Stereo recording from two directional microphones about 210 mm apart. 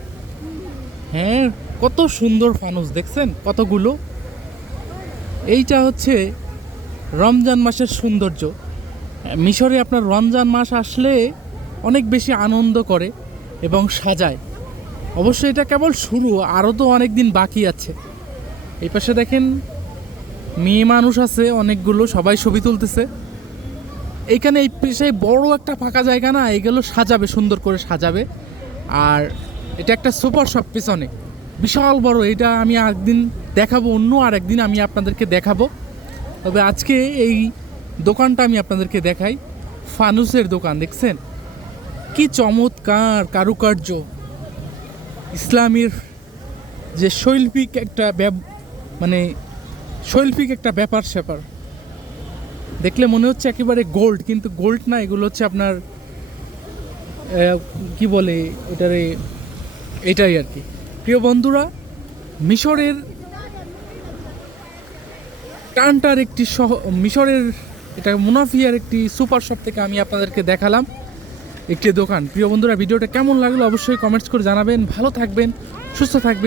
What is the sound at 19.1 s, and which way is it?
Speech, 45° right (ahead or behind).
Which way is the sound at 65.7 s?
45° right (ahead or behind).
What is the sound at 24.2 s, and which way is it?
Speech, 50° right (ahead or behind).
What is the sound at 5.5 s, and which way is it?
Speech, 45° right (ahead or behind).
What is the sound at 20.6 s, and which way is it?
Speech, 45° right (ahead or behind).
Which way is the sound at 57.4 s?
40° right (ahead or behind).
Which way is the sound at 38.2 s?
45° right (ahead or behind).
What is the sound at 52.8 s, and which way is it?
Speech, 40° right (ahead or behind).